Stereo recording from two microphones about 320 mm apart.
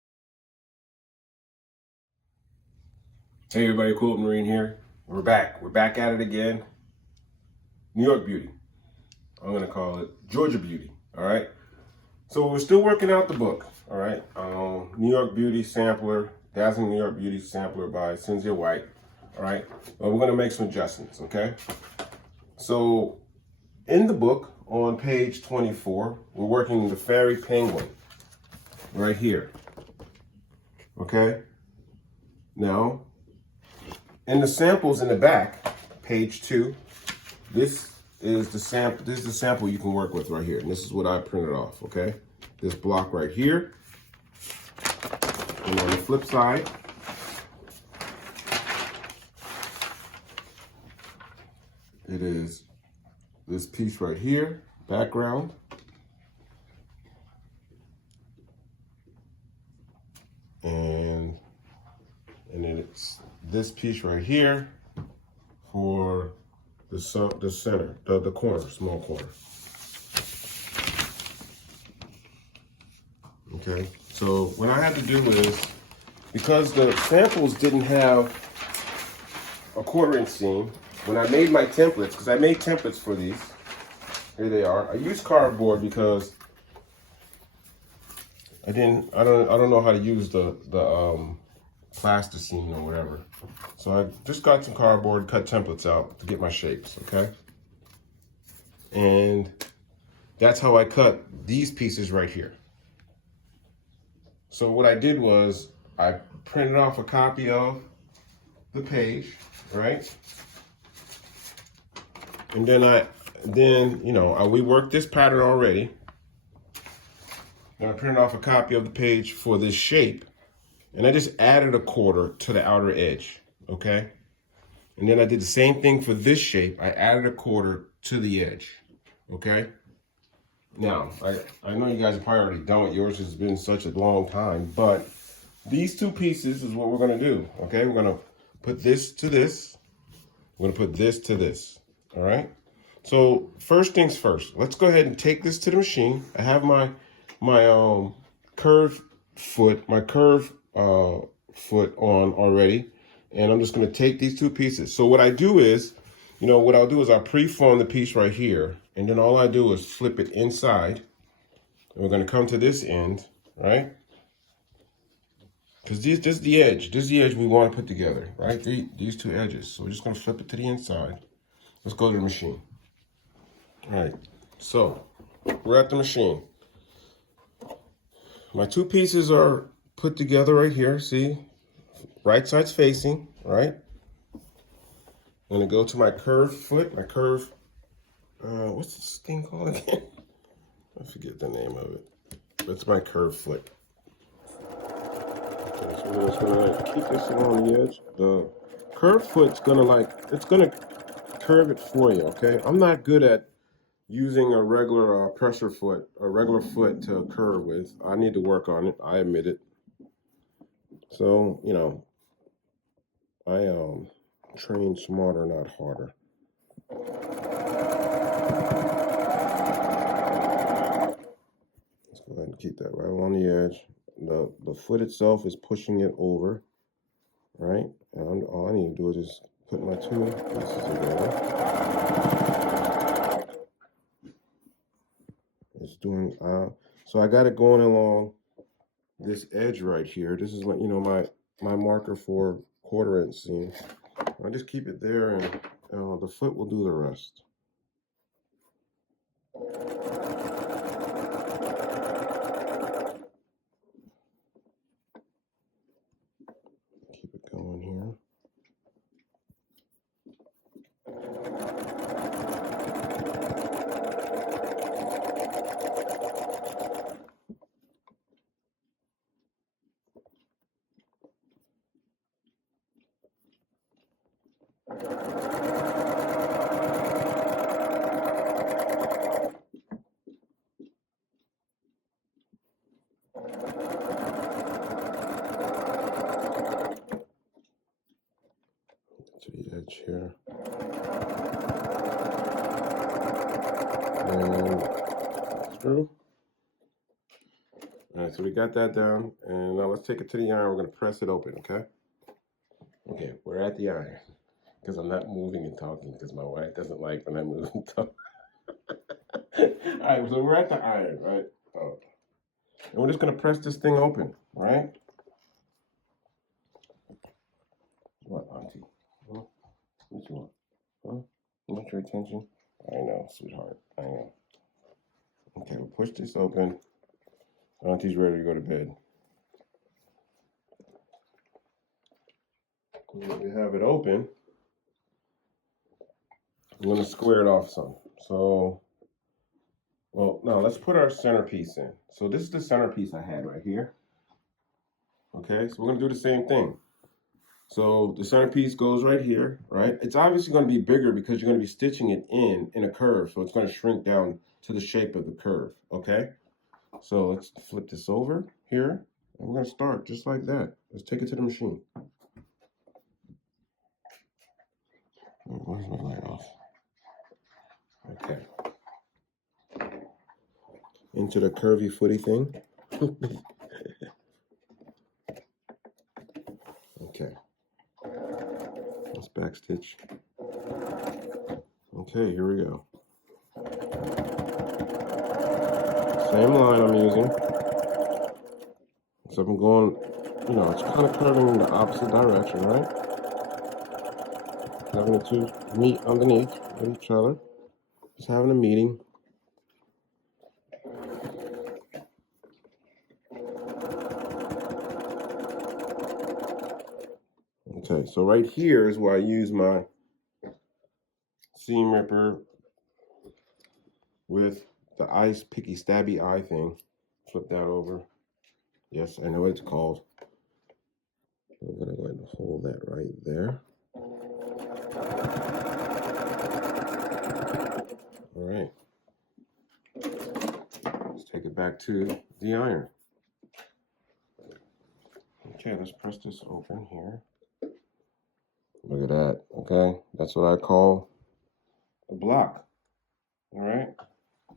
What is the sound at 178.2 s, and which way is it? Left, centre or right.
Speech, centre.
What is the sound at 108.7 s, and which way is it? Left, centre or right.
Speech, left.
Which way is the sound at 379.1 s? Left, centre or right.
Centre.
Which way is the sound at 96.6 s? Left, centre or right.
Left.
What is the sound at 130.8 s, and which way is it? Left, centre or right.
Speech, left.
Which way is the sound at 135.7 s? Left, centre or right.
Left.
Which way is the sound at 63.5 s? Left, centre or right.
Left.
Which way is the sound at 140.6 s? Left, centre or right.
Left.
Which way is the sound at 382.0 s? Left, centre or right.
Centre.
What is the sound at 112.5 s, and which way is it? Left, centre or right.
Speech, left.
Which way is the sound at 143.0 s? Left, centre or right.
Left.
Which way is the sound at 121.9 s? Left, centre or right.
Left.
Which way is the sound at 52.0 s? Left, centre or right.
Centre.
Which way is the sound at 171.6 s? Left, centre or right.
Centre.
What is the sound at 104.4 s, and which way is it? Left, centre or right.
Speech, left.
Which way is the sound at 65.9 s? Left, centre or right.
Centre.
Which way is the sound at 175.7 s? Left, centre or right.
Centre.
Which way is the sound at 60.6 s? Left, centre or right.
Left.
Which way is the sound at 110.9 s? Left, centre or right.
Left.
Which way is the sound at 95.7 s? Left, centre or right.
Centre.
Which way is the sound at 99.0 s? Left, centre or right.
Left.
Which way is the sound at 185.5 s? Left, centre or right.
Centre.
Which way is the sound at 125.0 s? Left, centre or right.
Left.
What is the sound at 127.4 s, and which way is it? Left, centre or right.
Speech, left.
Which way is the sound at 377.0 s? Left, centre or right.
Left.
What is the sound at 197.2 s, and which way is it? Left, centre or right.
Speech, centre.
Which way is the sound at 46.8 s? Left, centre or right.
Centre.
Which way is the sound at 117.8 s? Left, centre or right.
Left.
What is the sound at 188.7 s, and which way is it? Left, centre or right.
Speech, left.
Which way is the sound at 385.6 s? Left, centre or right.
Centre.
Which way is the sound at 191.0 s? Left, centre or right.
Centre.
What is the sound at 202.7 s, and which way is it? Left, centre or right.
Speech, centre.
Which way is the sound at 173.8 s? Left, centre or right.
Left.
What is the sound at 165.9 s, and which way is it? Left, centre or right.
Speech, left.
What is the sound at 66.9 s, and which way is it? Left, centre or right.
Speech, left.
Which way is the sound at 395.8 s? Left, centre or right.
Centre.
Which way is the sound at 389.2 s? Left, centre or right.
Centre.